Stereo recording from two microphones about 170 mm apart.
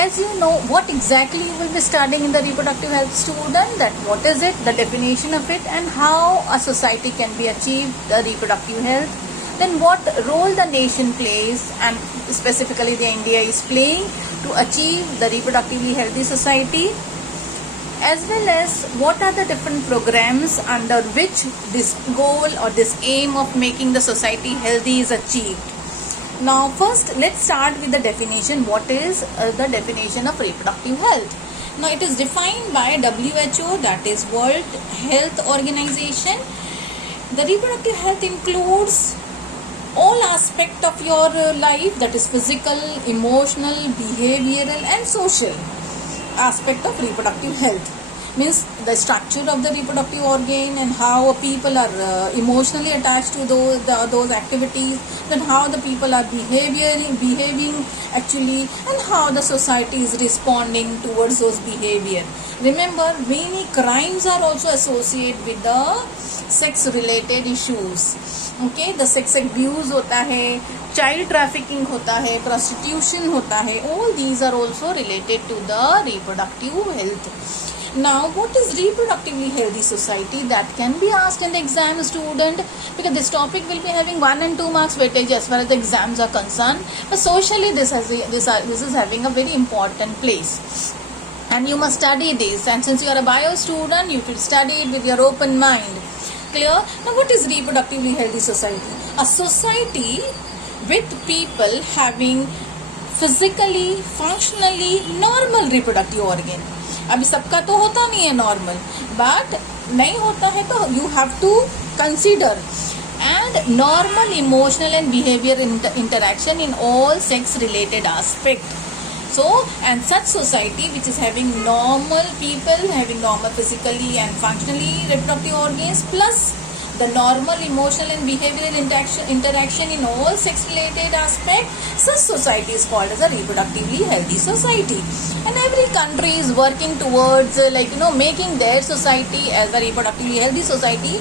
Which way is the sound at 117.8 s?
30° left (ahead or behind).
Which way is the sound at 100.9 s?
30° left (ahead or behind).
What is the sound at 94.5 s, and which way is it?
A woman's voice, 25° left (ahead or behind).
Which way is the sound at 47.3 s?
25° left (ahead or behind).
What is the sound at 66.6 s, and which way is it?
A woman's voice, 20° left (ahead or behind).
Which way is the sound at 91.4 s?
25° left (ahead or behind).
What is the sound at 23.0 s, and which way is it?
Speech, centre (ahead or behind).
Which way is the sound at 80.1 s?
20° left (ahead or behind).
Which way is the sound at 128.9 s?
30° left (ahead or behind).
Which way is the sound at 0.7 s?
20° left (ahead or behind).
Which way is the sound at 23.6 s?
Centre (ahead or behind).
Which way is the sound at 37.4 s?
30° left (ahead or behind).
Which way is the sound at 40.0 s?
30° left (ahead or behind).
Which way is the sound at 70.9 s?
10° left (ahead or behind).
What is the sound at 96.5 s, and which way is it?
A woman's voice, 35° left (ahead or behind).